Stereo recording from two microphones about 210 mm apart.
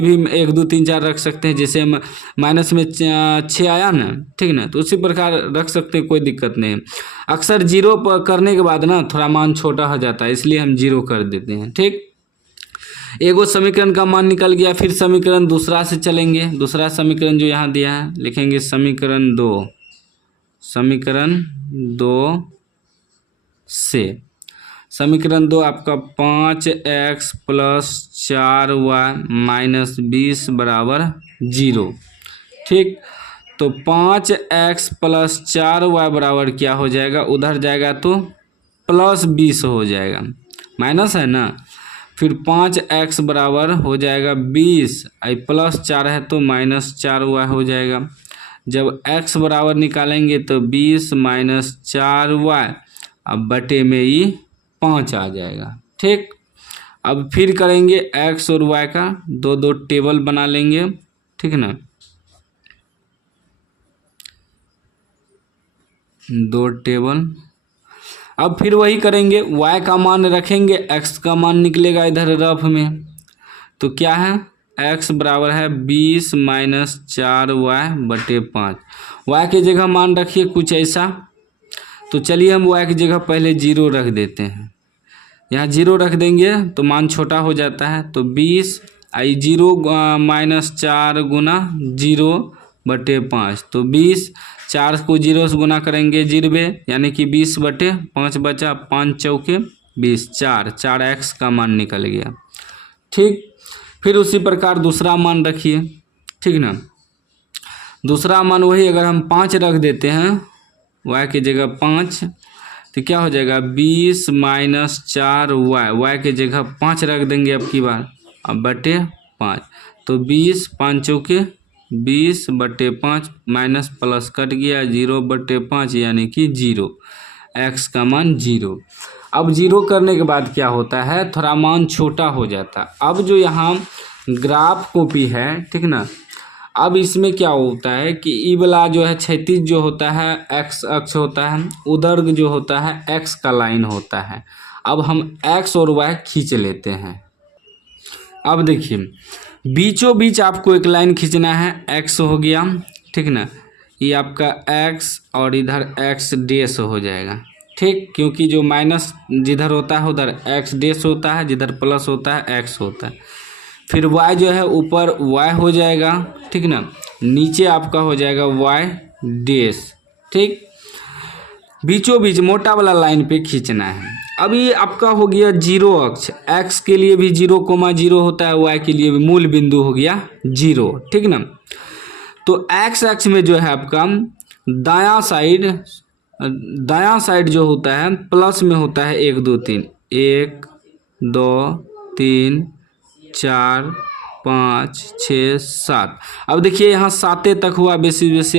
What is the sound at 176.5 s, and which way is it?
Speech, 40° right (ahead or behind).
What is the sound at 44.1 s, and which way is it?
Speech, 40° right (ahead or behind).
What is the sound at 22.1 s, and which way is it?
Speech, 45° right (ahead or behind).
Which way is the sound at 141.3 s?
30° right (ahead or behind).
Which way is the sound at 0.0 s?
40° right (ahead or behind).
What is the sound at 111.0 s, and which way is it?
A man's voice, 45° right (ahead or behind).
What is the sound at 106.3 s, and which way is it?
Clicking, 40° right (ahead or behind).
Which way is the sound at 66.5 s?
40° right (ahead or behind).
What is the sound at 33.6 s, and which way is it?
Speech, 40° right (ahead or behind).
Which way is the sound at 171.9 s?
40° right (ahead or behind).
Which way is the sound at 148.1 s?
30° right (ahead or behind).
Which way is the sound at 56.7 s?
40° right (ahead or behind).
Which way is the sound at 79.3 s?
30° right (ahead or behind).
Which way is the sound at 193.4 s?
55° right (ahead or behind).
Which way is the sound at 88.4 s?
45° right (ahead or behind).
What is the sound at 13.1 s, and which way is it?
Speech, 45° right (ahead or behind).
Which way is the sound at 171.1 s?
25° right (ahead or behind).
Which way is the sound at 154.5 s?
40° right (ahead or behind).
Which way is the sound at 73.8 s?
35° right (ahead or behind).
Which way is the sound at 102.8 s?
20° right (ahead or behind).